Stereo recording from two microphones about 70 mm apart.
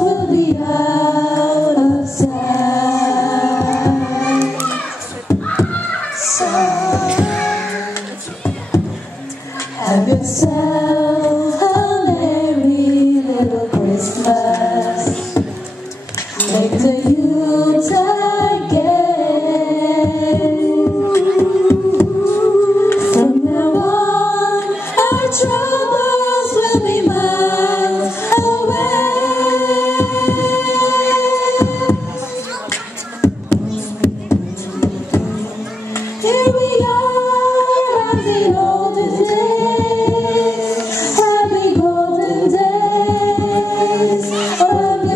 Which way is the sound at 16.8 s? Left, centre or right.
Left.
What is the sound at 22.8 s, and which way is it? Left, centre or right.
Music, left.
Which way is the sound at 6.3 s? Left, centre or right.
Left.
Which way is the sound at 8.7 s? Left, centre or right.
Left.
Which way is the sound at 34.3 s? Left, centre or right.
Left.